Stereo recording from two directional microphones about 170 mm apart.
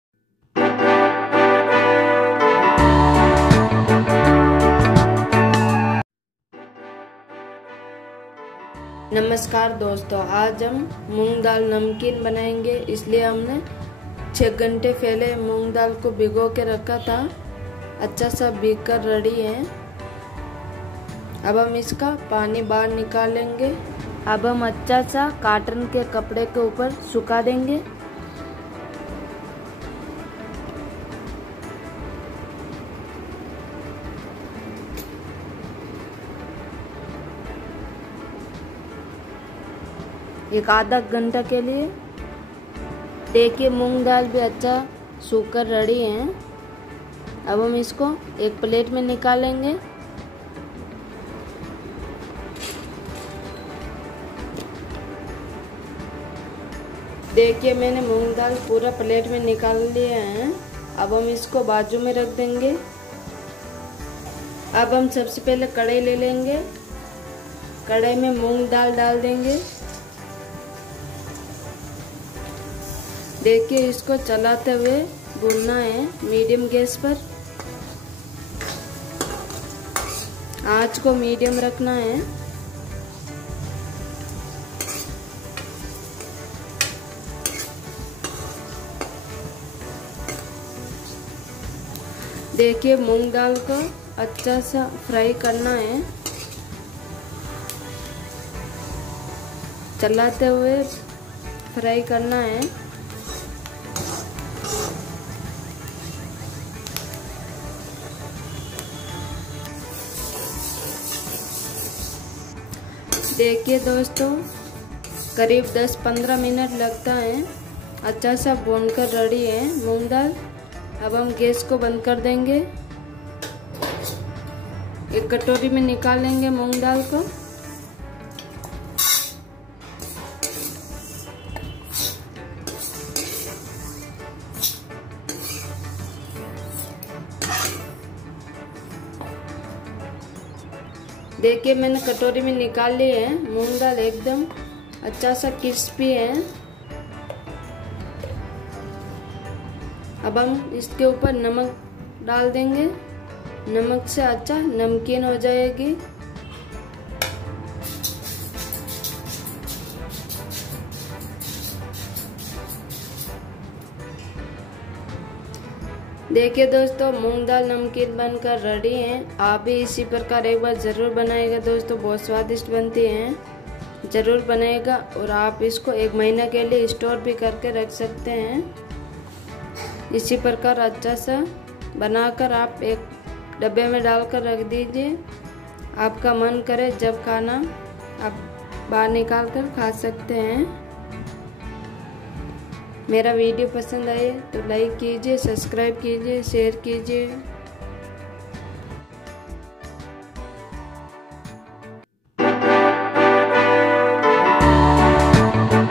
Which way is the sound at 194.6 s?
50° left (ahead or behind).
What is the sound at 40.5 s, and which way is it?
A woman's voice, 15° left (ahead or behind).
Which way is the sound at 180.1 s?
55° left (ahead or behind).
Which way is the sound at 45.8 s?
20° left (ahead or behind).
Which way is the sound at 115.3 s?
65° left (ahead or behind).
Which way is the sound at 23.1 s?
55° left (ahead or behind).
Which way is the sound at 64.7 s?
45° left (ahead or behind).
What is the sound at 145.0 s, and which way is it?
A woman's voice, 50° left (ahead or behind).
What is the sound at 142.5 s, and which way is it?
A woman's voice, 50° left (ahead or behind).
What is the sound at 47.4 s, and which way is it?
A woman's voice, 20° left (ahead or behind).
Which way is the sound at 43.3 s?
10° left (ahead or behind).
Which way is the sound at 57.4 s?
40° left (ahead or behind).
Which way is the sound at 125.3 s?
55° left (ahead or behind).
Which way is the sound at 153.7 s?
55° left (ahead or behind).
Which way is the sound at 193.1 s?
55° left (ahead or behind).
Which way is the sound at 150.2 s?
55° left (ahead or behind).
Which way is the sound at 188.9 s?
60° left (ahead or behind).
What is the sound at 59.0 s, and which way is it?
A woman's voice, 45° left (ahead or behind).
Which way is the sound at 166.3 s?
55° left (ahead or behind).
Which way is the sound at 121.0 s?
65° left (ahead or behind).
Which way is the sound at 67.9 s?
45° left (ahead or behind).